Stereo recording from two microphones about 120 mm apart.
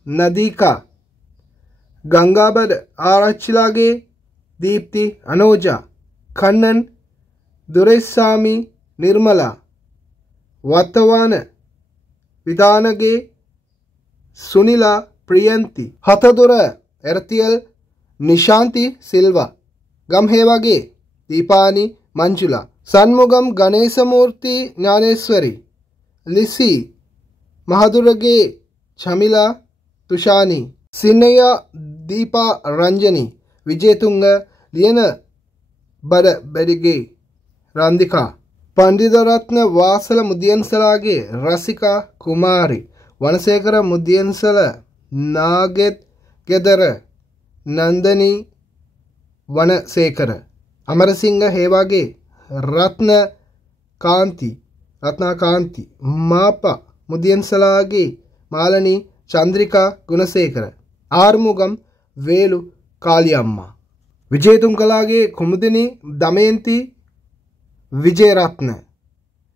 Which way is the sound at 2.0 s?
20° left (ahead or behind).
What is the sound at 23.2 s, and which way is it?
A man's voice, 20° left (ahead or behind).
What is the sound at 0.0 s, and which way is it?
Speech, 20° left (ahead or behind).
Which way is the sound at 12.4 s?
20° left (ahead or behind).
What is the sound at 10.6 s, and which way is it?
Speech, 25° left (ahead or behind).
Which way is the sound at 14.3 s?
25° left (ahead or behind).